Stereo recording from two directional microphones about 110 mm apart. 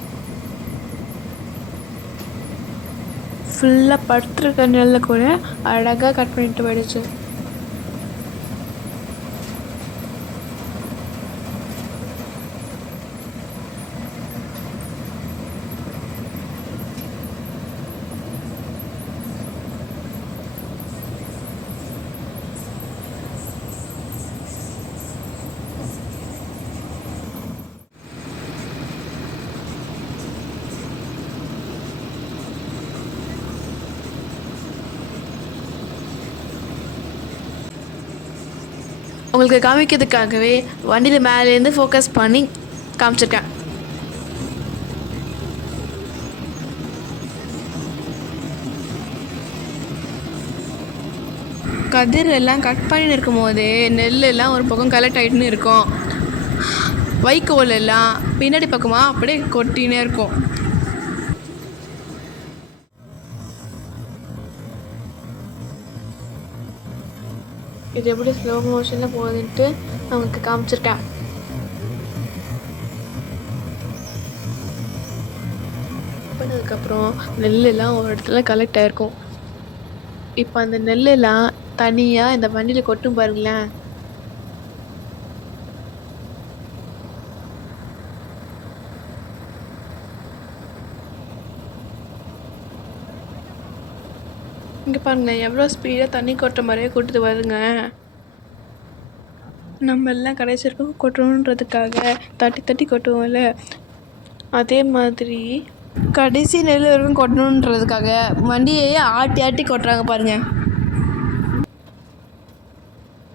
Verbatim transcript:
ஃபுல்லாக படுத்துருக்க நெல்லை கூட அழகாக கட் பண்ணிட்டு போயிடுச்சு. உங்களுக்கு காமிக்கிறதுக்காகவே வண்டியில் மேலேருந்து ஃபோக்கஸ் பண்ணி காமிச்சிருக்கேன். கதிர் எல்லாம் கட் பண்ணி இருக்கும் போதே நெல் எல்லாம் ஒரு பக்கம் கலெக்ட் ஆகிட்டுன்னு இருக்கும். வைக்கோல் எல்லாம் பின்னாடி பக்கமாக அப்படியே கொட்டினே இருக்கும். இது எப்படி ஸ்லோ மோஷனில் போகுதுன்ட்டு அவங்களுக்கு காமிச்சிருக்கேன். பண்ணதுக்கப்புறம் நெல்லெல்லாம் ஒரு இடத்துல கலெக்ட் ஆகிருக்கும். இப்போ அந்த நெல்லெல்லாம் தனியாக இந்த வண்டியில் கொட்டும் பாருங்களேன். இங்கே பாருங்கள் எவ்வளோ ஸ்பீடாக தண்ணி கொட்டுற மாதிரியே கொட்டுது வருங்க. நம்ம எல்லாம் கடைசி வரைக்கும் கொட்டணுன்றதுக்காக தட்டி தட்டி கொட்டுவோம்ல, அதே மாதிரி கடைசி நெல் வரைக்கும் கொட்டணுன்றதுக்காக வண்டியையே ஆட்டி ஆட்டி கொட்டுறாங்க பாருங்கள்.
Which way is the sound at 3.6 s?
90° left.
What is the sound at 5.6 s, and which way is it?
A woman's voice, 40° left (ahead or behind).